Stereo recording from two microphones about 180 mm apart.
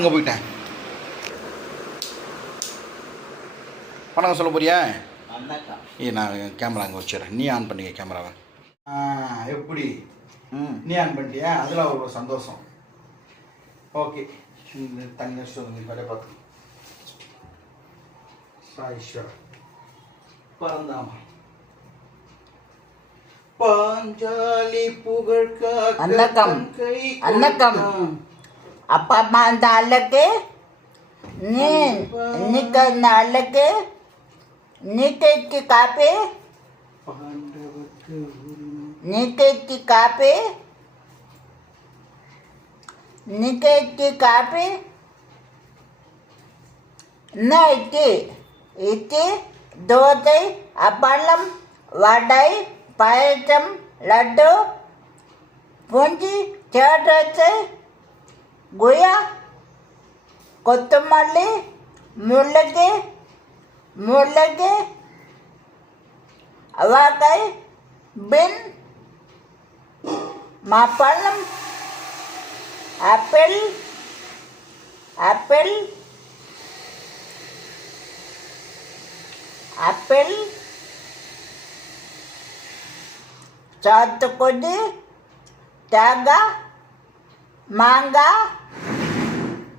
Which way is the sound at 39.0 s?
15° left (ahead or behind).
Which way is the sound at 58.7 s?
15° left (ahead or behind).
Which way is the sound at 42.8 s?
15° left (ahead or behind).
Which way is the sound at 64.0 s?
15° left (ahead or behind).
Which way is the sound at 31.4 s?
15° left (ahead or behind).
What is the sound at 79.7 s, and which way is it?
Speech, 10° left (ahead or behind).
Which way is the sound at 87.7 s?
15° left (ahead or behind).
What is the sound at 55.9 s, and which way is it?
A woman's voice, 15° left (ahead or behind).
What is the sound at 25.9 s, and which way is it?
Speech, 15° left (ahead or behind).